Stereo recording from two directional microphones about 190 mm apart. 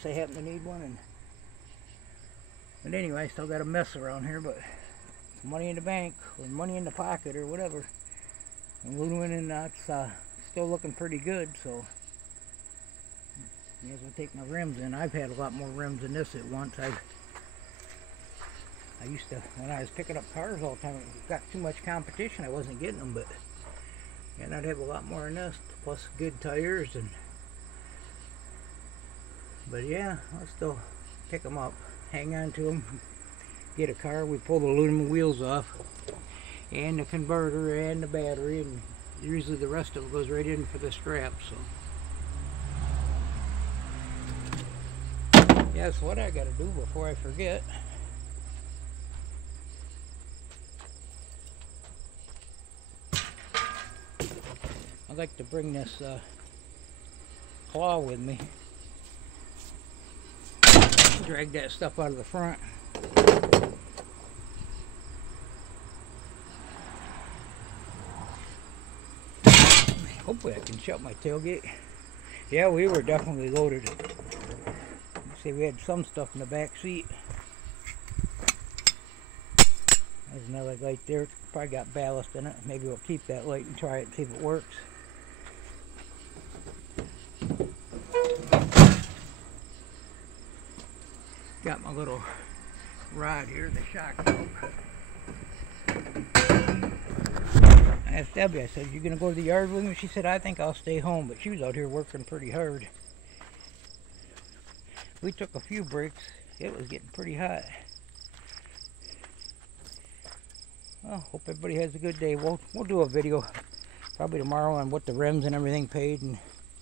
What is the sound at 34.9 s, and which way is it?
Insect, centre (ahead or behind).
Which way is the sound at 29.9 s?
5° left (ahead or behind).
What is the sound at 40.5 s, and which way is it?
Insect, 5° right (ahead or behind).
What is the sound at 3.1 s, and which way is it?
Speech, 15° right (ahead or behind).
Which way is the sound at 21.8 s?
5° left (ahead or behind).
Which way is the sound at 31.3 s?
Centre (ahead or behind).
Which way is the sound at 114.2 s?
20° right (ahead or behind).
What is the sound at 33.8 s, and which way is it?
Insect, 5° left (ahead or behind).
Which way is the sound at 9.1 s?
5° left (ahead or behind).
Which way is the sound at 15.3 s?
10° right (ahead or behind).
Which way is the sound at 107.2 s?
10° left (ahead or behind).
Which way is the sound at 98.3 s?
10° left (ahead or behind).